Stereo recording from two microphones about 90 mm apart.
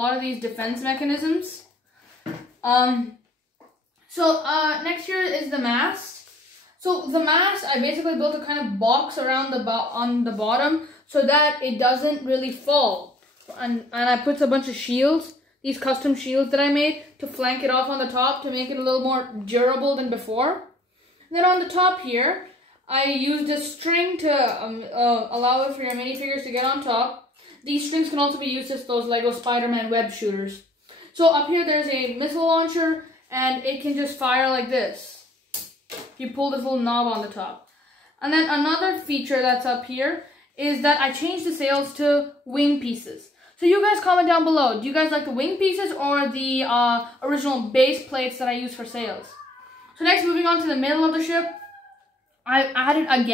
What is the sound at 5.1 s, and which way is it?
A woman's voice, centre (ahead or behind).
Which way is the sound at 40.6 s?
15° right (ahead or behind).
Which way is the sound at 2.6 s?
30° left (ahead or behind).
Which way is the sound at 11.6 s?
35° left (ahead or behind).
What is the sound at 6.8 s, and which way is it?
A woman's voice, 55° right (ahead or behind).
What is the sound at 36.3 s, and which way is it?
Speech, 10° left (ahead or behind).